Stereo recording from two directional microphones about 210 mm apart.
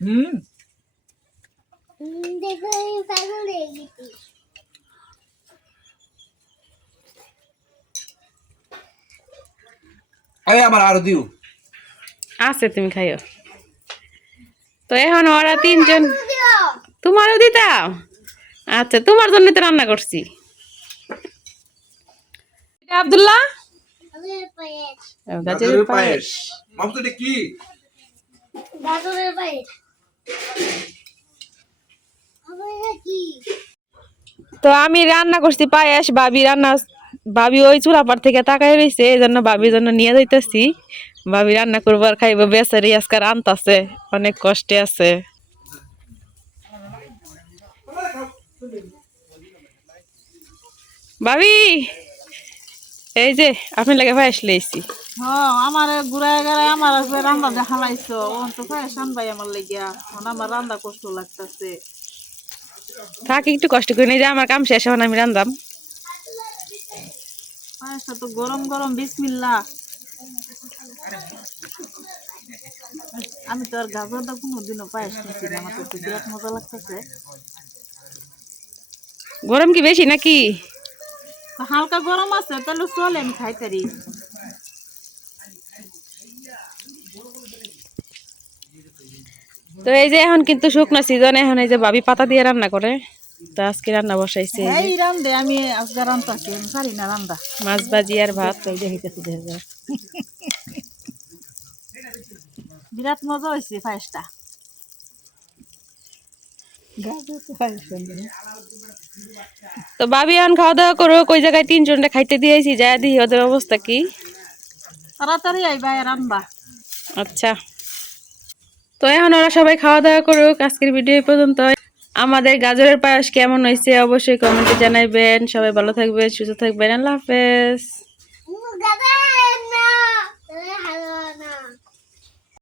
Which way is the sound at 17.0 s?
10° left (ahead or behind).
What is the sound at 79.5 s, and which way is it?
Speech, centre (ahead or behind).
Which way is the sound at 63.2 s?
Centre (ahead or behind).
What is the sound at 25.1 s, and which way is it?
Speech, centre (ahead or behind).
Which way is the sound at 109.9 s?
Centre (ahead or behind).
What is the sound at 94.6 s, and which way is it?
Speech, 20° right (ahead or behind).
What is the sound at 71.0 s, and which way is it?
Speech, 55° left (ahead or behind).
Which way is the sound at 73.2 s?
5° left (ahead or behind).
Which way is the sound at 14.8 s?
5° left (ahead or behind).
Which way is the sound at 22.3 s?
5° left (ahead or behind).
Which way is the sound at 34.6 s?
5° left (ahead or behind).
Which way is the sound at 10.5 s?
45° left (ahead or behind).